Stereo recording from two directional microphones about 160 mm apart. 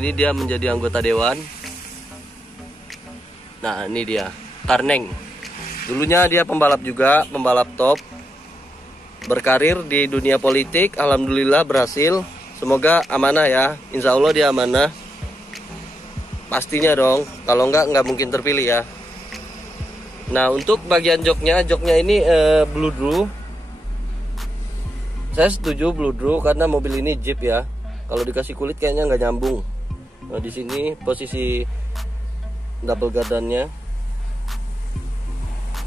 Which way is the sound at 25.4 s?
5° right (ahead or behind).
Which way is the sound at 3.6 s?
5° left (ahead or behind).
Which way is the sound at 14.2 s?
Centre (ahead or behind).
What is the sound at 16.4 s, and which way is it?
Speech, 15° left (ahead or behind).